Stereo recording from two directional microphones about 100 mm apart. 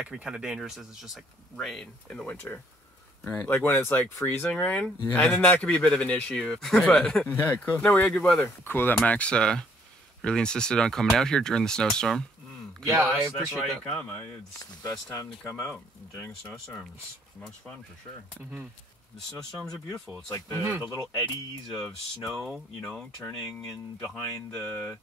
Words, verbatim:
that can be kind of dangerous is it's just like rain in the winter. Right. Like when it's like freezing rain. Yeah. And then that could be a bit of an issue. But yeah, cool. No, we had good weather. Cool that Max uh, really insisted on coming out here during the snowstorm. Mm. Yeah, yeah, I appreciate that's why that. you come. I, it's the best time to come out during a snowstorm. It's the most fun for sure. Mm-hmm. The snowstorms are beautiful. It's like the, mm-hmm. the little eddies of snow, you know, turning in behind the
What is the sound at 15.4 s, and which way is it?
Speech, 15° left (ahead or behind).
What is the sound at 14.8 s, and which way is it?
Speech, 25° left (ahead or behind).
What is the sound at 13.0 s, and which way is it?
Speech, 15° right (ahead or behind).